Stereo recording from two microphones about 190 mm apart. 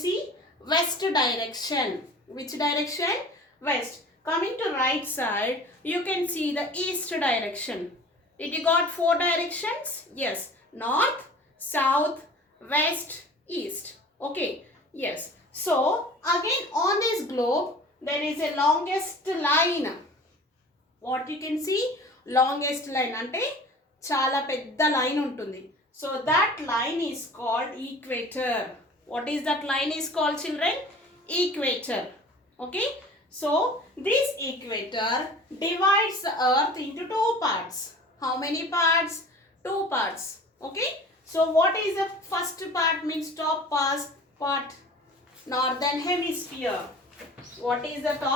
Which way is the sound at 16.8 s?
15° left (ahead or behind).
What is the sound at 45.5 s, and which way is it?
A woman's voice, 20° left (ahead or behind).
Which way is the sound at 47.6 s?
5° right (ahead or behind).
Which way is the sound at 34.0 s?
20° left (ahead or behind).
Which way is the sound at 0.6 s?
20° left (ahead or behind).